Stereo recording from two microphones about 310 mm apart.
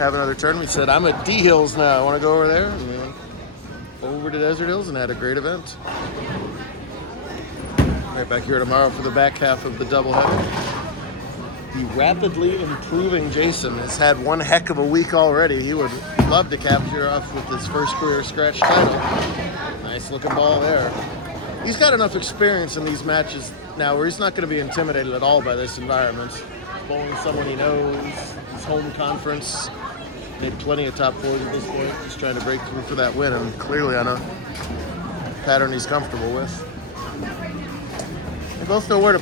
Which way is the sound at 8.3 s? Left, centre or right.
Centre.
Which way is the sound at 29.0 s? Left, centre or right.
Centre.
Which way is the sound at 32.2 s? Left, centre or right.
Centre.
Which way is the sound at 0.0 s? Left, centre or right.
Centre.